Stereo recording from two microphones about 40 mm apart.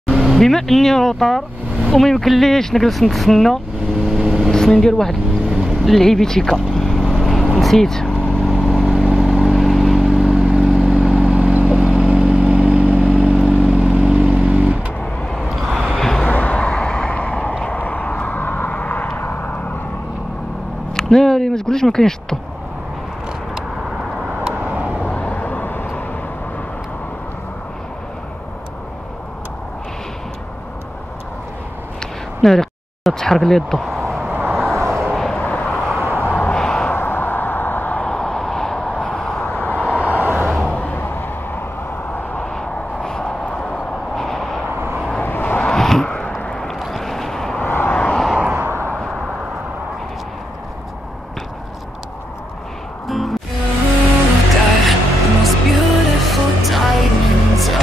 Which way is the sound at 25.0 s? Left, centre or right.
Left.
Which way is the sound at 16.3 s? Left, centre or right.
Left.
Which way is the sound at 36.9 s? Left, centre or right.
Left.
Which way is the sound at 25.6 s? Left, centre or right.
Left.